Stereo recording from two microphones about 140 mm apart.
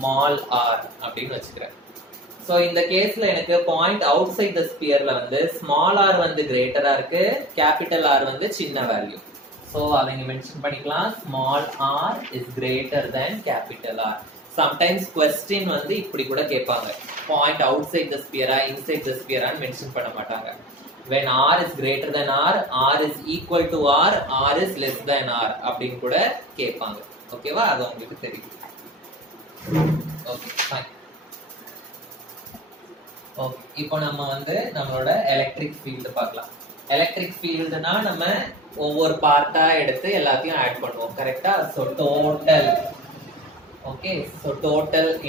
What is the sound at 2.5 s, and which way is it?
Speech, 45° right (ahead or behind).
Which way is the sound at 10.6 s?
10° right (ahead or behind).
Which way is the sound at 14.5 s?
50° right (ahead or behind).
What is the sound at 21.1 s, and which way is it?
Speech, 40° right (ahead or behind).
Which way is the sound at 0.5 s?
40° right (ahead or behind).